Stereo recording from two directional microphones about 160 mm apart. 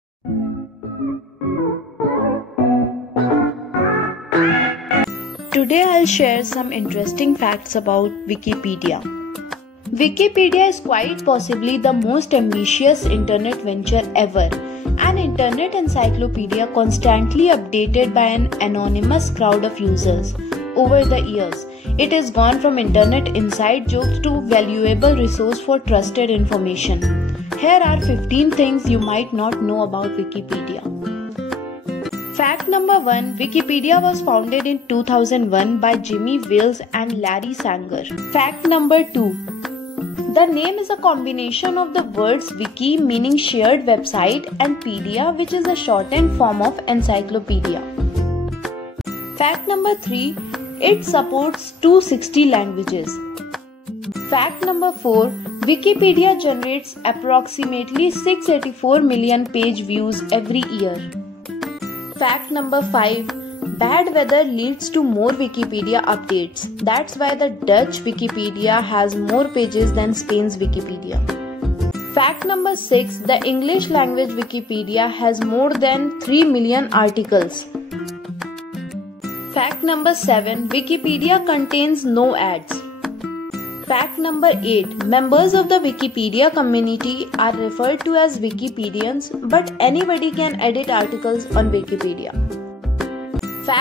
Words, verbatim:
Today I'll share some interesting facts about Wikipedia. Wikipedia is quite possibly the most ambitious internet venture ever, an internet encyclopedia constantly updated by an anonymous crowd of users. Over the years, it has gone from internet inside jokes to valuable resource for trusted information. Here are fifteen things you might not know about Wikipedia. Fact number one. Wikipedia was founded in two thousand one by Jimmy Wales and Larry Sanger. Fact number two. The name is a combination of the words wiki, meaning shared website, and pedia, which is a shortened form of encyclopedia. Fact number three. It supports two hundred sixty languages. Fact number four. Wikipedia generates approximately six hundred eighty-four million page views every year. Fact number five. Bad weather leads to more Wikipedia updates. That's why the Dutch Wikipedia has more pages than Spain's Wikipedia. Fact number six. The English language Wikipedia has more than three million articles. Fact number seven. Wikipedia contains no ads. Fact number eight. Members of the Wikipedia community are referred to as Wikipedians, but anybody can edit articles on Wikipedia.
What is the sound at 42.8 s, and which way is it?
Speech, 35° left (ahead or behind).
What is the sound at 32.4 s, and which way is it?
A woman's voice, 50° left (ahead or behind).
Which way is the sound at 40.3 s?
30° left (ahead or behind).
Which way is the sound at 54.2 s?
30° left (ahead or behind).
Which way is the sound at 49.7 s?
35° left (ahead or behind).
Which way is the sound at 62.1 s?
30° left (ahead or behind).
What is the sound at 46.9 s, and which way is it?
Speech, 30° left (ahead or behind).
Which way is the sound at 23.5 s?
45° left (ahead or behind).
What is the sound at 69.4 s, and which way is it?
Speech, 30° left (ahead or behind).